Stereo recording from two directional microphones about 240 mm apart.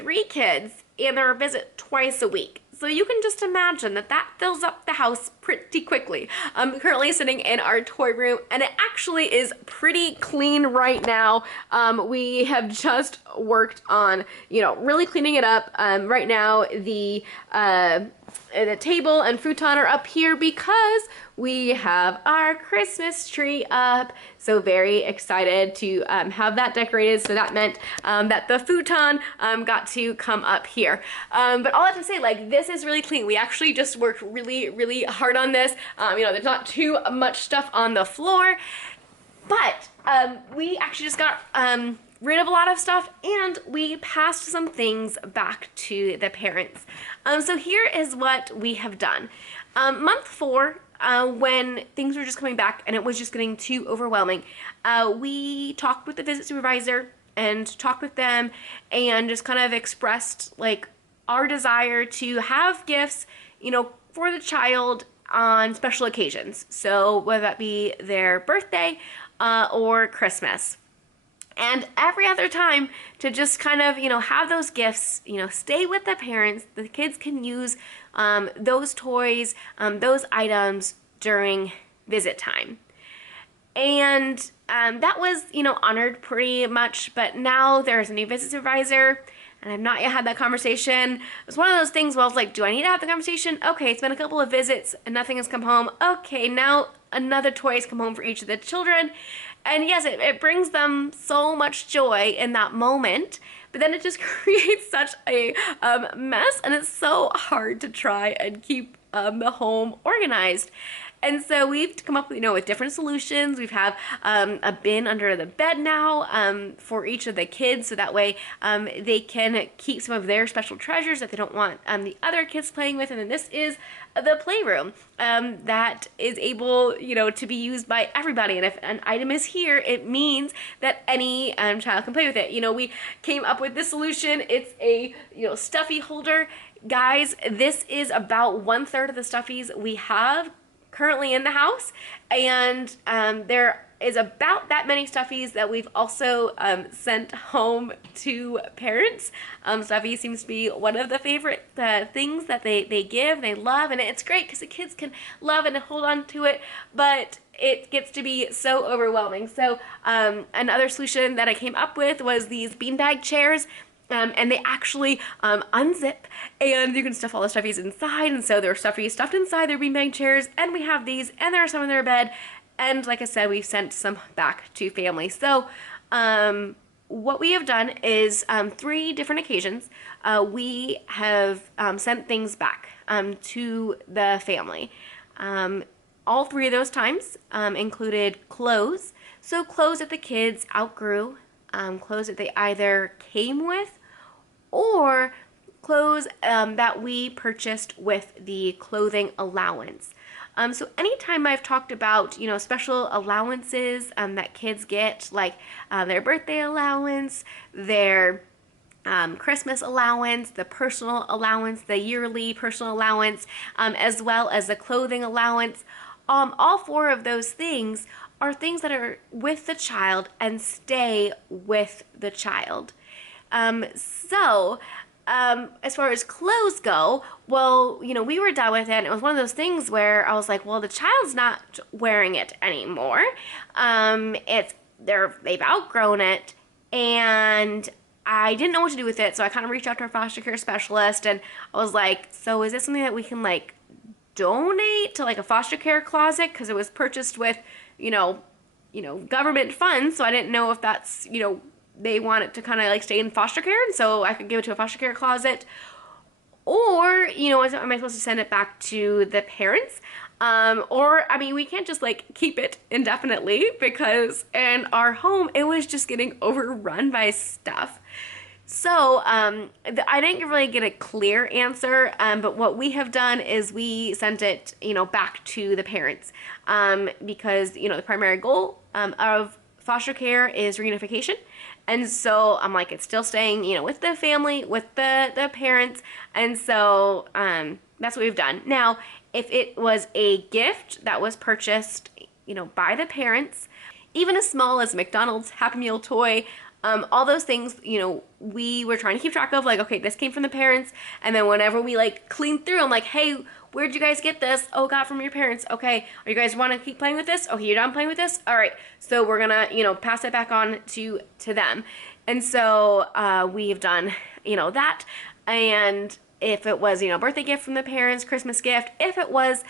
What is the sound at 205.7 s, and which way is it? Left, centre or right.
A woman's voice, centre.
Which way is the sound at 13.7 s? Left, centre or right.
Centre.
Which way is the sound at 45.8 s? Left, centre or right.
Centre.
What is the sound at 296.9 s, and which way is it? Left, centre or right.
A woman's voice, centre.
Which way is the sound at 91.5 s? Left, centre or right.
Centre.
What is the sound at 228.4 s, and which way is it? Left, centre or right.
A woman's voice, centre.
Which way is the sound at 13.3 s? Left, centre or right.
Centre.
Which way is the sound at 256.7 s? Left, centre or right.
Centre.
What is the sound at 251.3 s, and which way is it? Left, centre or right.
Speech, centre.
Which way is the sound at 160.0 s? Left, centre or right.
Centre.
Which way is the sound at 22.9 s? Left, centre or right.
Centre.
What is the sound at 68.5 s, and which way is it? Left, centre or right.
A woman's voice, centre.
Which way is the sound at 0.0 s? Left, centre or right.
Centre.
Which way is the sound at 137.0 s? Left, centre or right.
Centre.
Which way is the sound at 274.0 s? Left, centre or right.
Centre.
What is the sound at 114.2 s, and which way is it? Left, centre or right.
A woman's voice, centre.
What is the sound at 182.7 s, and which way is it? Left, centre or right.
A woman's voice, centre.